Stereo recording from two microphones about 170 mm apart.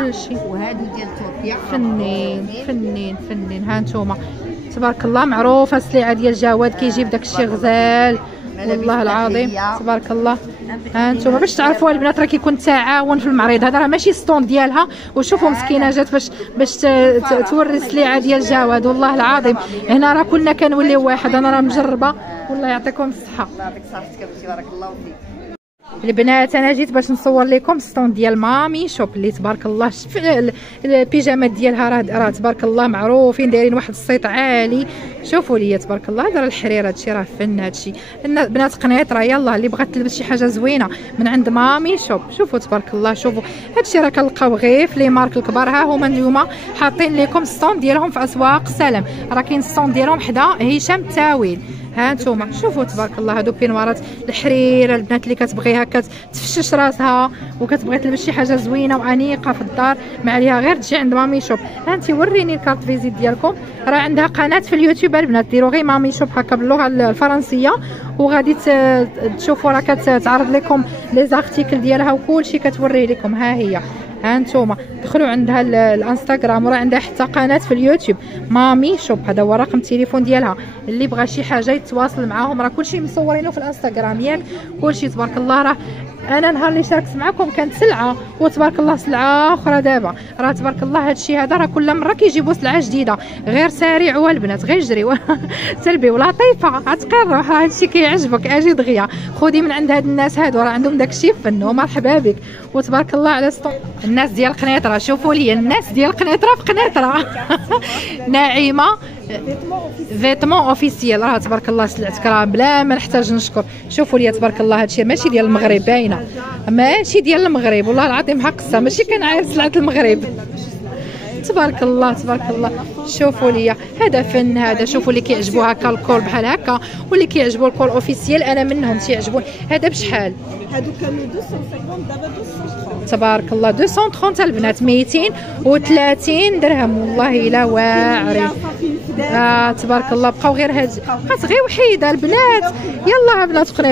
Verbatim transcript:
وهذه ديال صوفيا فنين فنين فنين. ها نتوما تبارك الله معروفه السلعه ديال جواد كيجيب داكشي غزال والله العظيم تبارك الله. ها نتوما باش تعرفوا البنات راه كيكون تعاون في المعرض هذا، راه ماشي ستون ديالها. وشوفوا مسكينه جات باش باش توري السلعه ديال جواد والله العظيم. هنا راه كلنا كنوليو واحد، انا راه مجربه والله يعطيكم الصحه. يعطيك صحتك بارك الله فيك. البنات انا جيت باش نصور لكم ستون ديال مامي شوب اللي تبارك الله البيجامات ديالها راه راه تبارك الله معروفين دايرين واحد الصيت عالي. شوفوا ليا تبارك الله هذا راه الحرير، هادشي راه فن، هادشي بنات قنيط راه يلاه اللي بغات تلبس شي حاجه زوينه من عند مامي شوب. شوفوا تبارك الله شوفوا هادشي راه كنلقاو غير في لي مارك الكبار. ها هما اليوم حاطين لكم ستون ديالهم في اسواق السلام، راه كاين ستون ديالهم حدا هشام التاويل. ها نتوما شوفوا تبارك الله هادو بينوارات الحرير. البنات اللي كتبغي هكا تفشش راسها وكتبغي تلبس شي حاجه زوينه وانيقه في الدار ما عليها غير تجي عند مامي شوب. ها انت وريني الكارت فيزيت ديالكم، راه عندها قناه في اليوتيوب البنات، ديروا غير مامي شوب هكا باللغه الفرنسيه وغادي تشوفوا راه كتعرض لكم لي زارتيكل ديالها وكلشي كتوريه لكم. ها هي ها نتوما دخلوا عندها الانستغرام وراه عندها حتى قناه في اليوتيوب مامي شوب. هذا هو رقم التليفون ديالها، اللي بغى شي حاجه يتواصل معاهم. راه كلشي مصورينه في الانستغرام ياك كلشي تبارك الله. راه انا نهار اللي شاركت معكم كانت سلعه وتبارك الله سلعه اخرى، دابا راه تبارك الله هادشي هذا راه كل مره كيجيبوا سلعه جديده. غير سارعوا البنات غير جريوا تلبيو لطيفه عتقي الروح. هادشي كيعجبك اجي دغيا خذي من عند هاد الناس هادو، راه عندهم داكشي فن ومرحبا بك وتبارك الله على ستون. الناس ديال قنيطره شوفوا لي الناس ديال قنيطره في قنيطره نعيمه فيتمون اوفيسيال راه تبارك الله سلعتك راه بلا ما نحتاج نشكر. شوفوا لي تبارك الله هادشي ماشي ديال المغرب باينه، ماشي ديال المغرب والله العظيم حق ماشي كنعاير سلعه المغرب تبارك الله تبارك الله. شوفوا لي هذا فن هذا. شوفوا اللي كيعجبوا هكا الكول بحال هكا واللي كيعجبوا الكول اوفيسيال انا منهم تيعجبوني. هذا بشحال؟ هادو كانوا مئتين وخمسين دابا مئتين وثلاثين تبارك الله مئتين وثلاثين البنات مئتين وثلاثين درهم والله الا واعرين. آه تبارك الله بقاو غير هاد بقات غير وحيده البنات. يلا بنات قنيطره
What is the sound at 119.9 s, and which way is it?
A woman's voice, 5° left (ahead or behind).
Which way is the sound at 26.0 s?
5° left (ahead or behind).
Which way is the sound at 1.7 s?
5° left (ahead or behind).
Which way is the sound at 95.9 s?
10° right (ahead or behind).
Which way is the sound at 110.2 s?
5° left (ahead or behind).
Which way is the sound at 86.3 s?
15° left (ahead or behind).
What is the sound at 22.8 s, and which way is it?
A woman's voice, 10° right (ahead or behind).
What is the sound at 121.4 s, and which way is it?
A woman's voice, 5° right (ahead or behind).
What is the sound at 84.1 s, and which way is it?
A woman's voice, 5° right (ahead or behind).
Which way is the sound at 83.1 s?
20° right (ahead or behind).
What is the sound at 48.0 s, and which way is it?
A woman's voice, 5° right (ahead or behind).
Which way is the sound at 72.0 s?
5° left (ahead or behind).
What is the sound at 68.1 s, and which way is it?
A woman's voice, centre (ahead or behind).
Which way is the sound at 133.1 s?
10° left (ahead or behind).